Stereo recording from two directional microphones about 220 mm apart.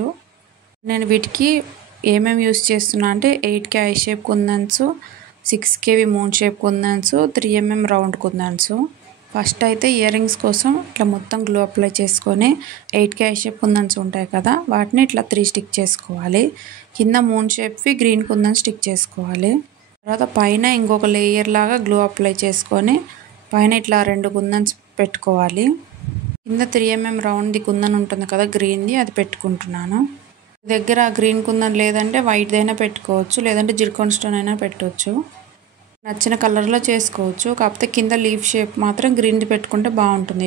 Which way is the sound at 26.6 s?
40° right (ahead or behind).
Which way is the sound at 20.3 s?
40° right (ahead or behind).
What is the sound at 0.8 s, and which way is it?
Speech, 40° right (ahead or behind).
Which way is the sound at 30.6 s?
35° right (ahead or behind).